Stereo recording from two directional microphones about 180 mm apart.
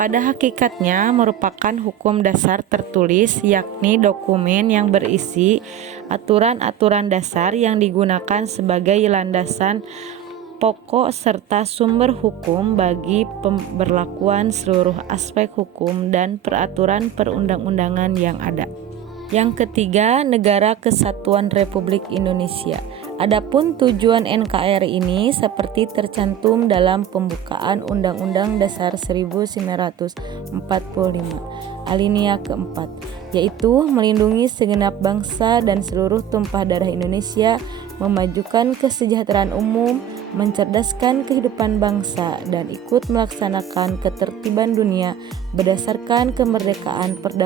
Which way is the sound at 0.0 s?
45° right (ahead or behind).